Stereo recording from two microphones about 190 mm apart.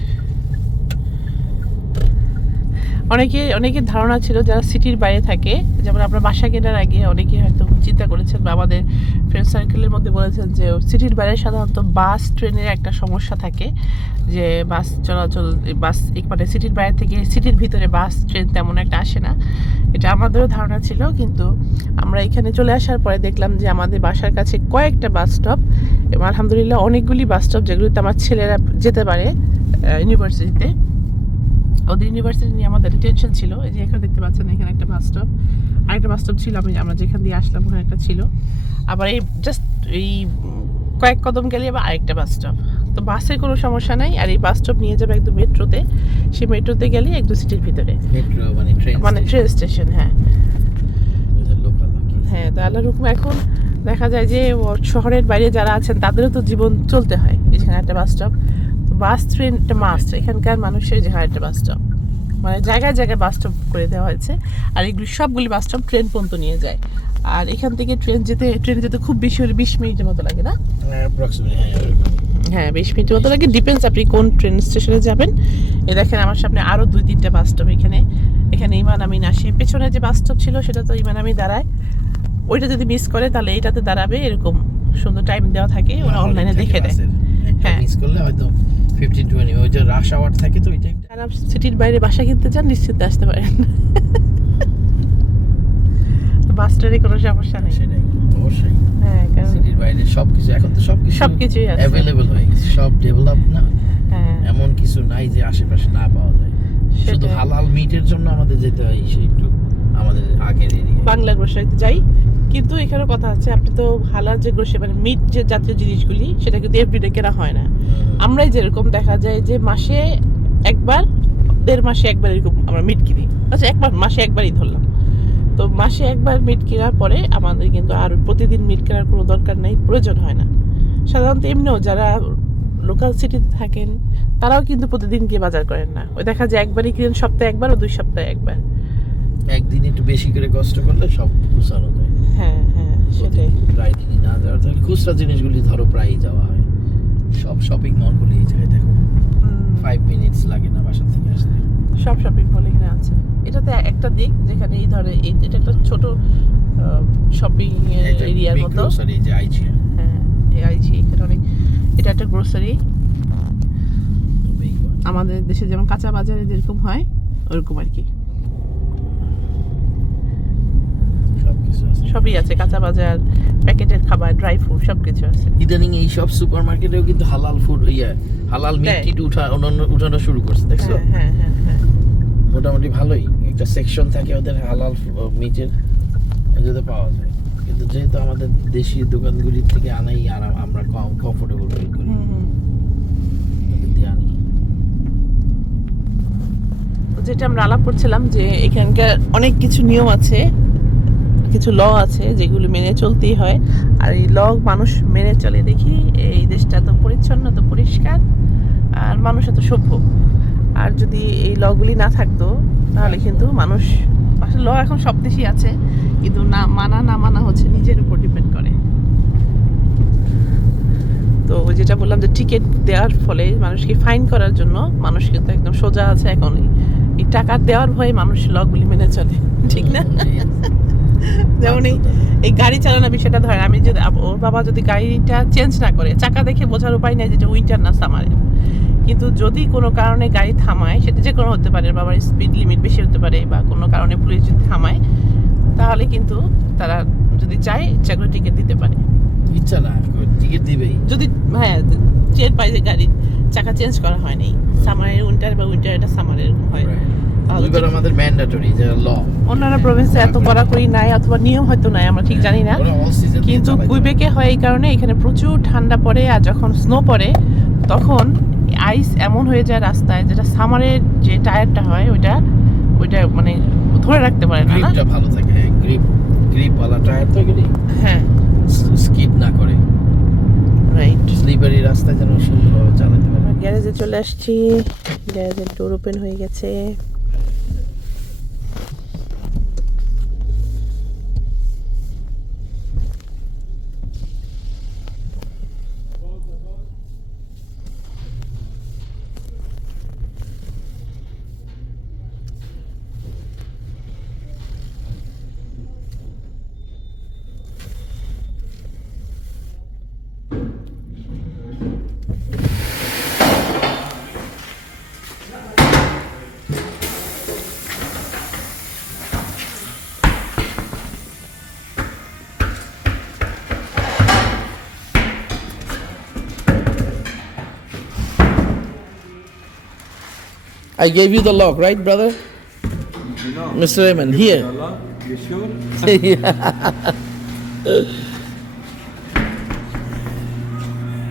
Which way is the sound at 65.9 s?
25° right (ahead or behind).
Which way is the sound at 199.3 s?
40° right (ahead or behind).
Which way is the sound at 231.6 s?
40° right (ahead or behind).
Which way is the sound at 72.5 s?
50° right (ahead or behind).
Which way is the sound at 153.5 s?
20° right (ahead or behind).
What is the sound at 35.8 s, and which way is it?
Speech, 10° left (ahead or behind).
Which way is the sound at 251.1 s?
25° right (ahead or behind).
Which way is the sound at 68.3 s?
10° right (ahead or behind).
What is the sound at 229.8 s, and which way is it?
Speech, 40° right (ahead or behind).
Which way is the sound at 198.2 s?
25° right (ahead or behind).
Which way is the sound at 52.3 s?
35° right (ahead or behind).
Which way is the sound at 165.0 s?
10° right (ahead or behind).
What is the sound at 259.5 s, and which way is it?
Speech, 5° left (ahead or behind).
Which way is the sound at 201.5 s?
30° right (ahead or behind).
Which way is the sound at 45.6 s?
5° right (ahead or behind).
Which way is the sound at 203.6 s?
20° right (ahead or behind).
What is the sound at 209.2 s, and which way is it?
Speech, 5° right (ahead or behind).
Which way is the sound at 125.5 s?
30° right (ahead or behind).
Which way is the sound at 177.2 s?
35° right (ahead or behind).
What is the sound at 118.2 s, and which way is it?
Speech, 30° right (ahead or behind).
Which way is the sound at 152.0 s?
10° right (ahead or behind).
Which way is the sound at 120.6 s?
30° right (ahead or behind).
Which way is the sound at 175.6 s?
90° right.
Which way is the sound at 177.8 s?
10° right (ahead or behind).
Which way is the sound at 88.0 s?
55° right (ahead or behind).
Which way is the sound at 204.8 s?
15° right (ahead or behind).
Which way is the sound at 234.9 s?
Centre (ahead or behind).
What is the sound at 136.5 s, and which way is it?
Speech, 10° right (ahead or behind).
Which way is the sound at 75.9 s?
15° right (ahead or behind).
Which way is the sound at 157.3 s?
25° right (ahead or behind).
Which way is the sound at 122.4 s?
45° right (ahead or behind).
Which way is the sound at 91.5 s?
45° right (ahead or behind).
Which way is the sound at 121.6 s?
30° right (ahead or behind).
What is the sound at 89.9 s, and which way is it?
Speech, 55° right (ahead or behind).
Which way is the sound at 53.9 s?
5° right (ahead or behind).